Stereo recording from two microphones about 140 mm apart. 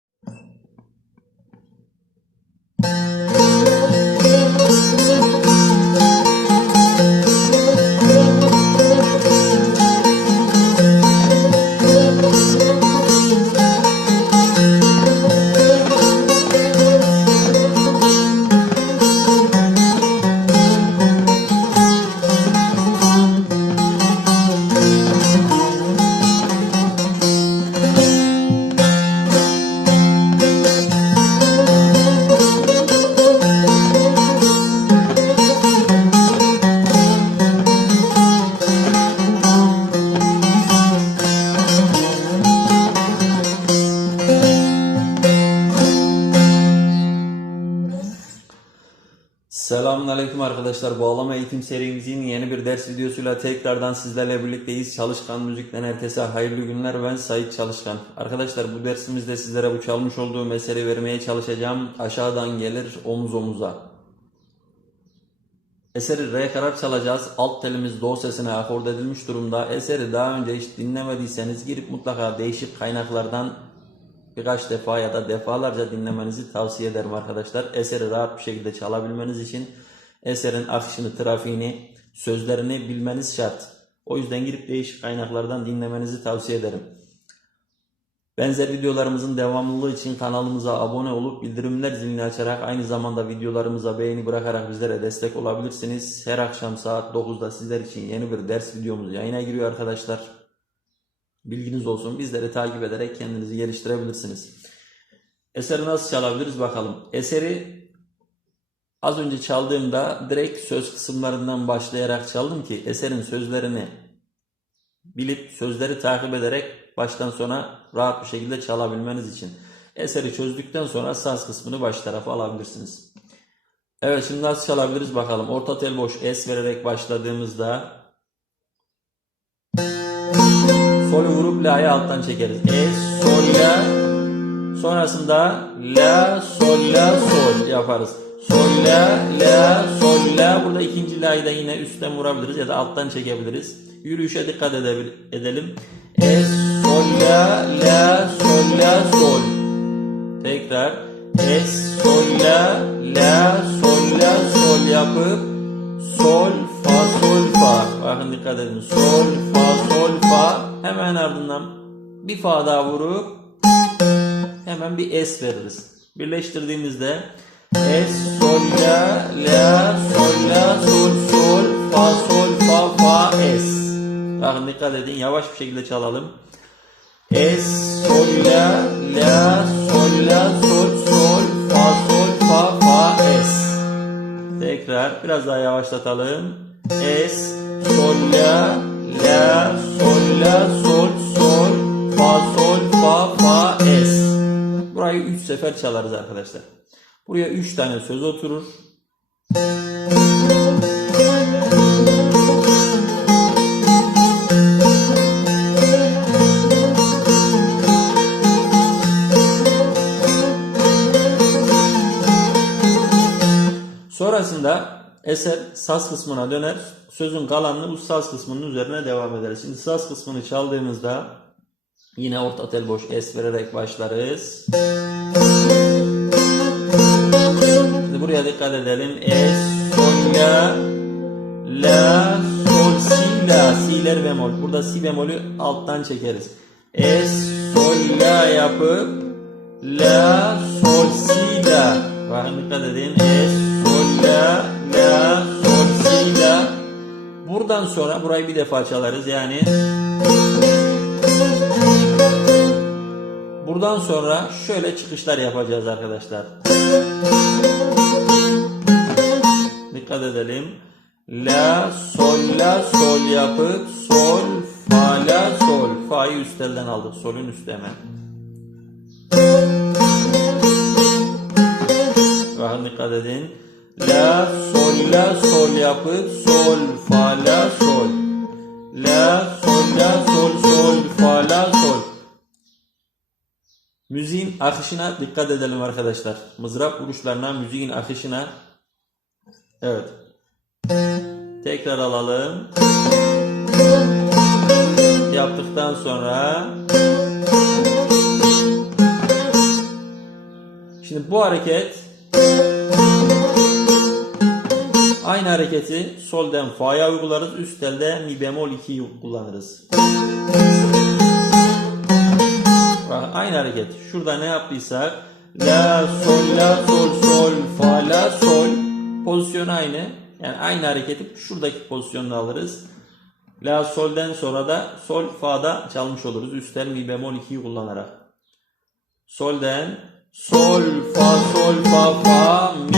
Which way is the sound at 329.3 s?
15° left (ahead or behind).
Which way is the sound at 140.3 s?
20° left (ahead or behind).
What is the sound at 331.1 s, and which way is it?
A man's voice, 15° left (ahead or behind).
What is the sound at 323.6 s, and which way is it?
A man's voice, 15° left (ahead or behind).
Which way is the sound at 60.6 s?
25° left (ahead or behind).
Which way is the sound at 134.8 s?
20° left (ahead or behind).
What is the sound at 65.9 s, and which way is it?
A man's voice, 10° left (ahead or behind).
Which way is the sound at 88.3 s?
20° left (ahead or behind).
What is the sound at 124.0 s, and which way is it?
A man's voice, 20° left (ahead or behind).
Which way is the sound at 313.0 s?
15° left (ahead or behind).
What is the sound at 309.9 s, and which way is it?
Music, 30° left (ahead or behind).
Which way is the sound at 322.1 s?
15° left (ahead or behind).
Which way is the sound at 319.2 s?
15° left (ahead or behind).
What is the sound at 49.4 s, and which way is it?
Speech, 25° left (ahead or behind).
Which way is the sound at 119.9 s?
20° left (ahead or behind).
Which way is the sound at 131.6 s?
20° left (ahead or behind).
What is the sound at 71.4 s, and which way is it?
A man's voice, 20° left (ahead or behind).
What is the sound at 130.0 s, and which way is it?
Music, 30° left (ahead or behind).